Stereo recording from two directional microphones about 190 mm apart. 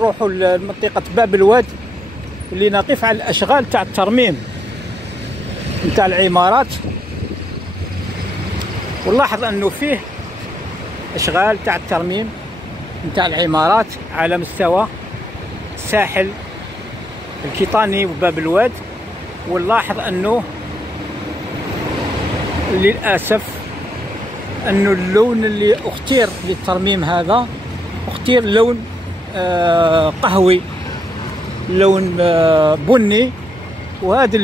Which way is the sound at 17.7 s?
15° right (ahead or behind).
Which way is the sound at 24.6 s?
15° right (ahead or behind).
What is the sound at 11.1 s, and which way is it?
Speech, 15° right (ahead or behind).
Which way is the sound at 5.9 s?
20° right (ahead or behind).